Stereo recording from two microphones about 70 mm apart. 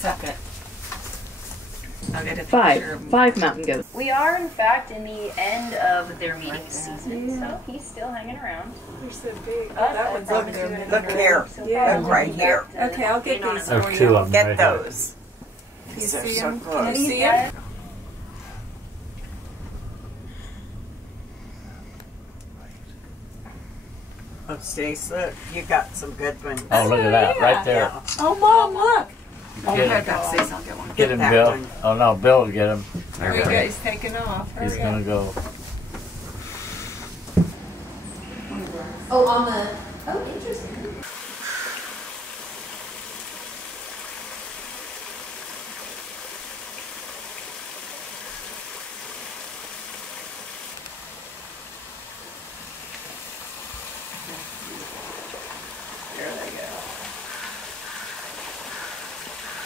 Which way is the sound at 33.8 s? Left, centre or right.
Left.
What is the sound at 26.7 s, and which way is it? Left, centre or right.
Speech, left.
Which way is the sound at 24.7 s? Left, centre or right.
Left.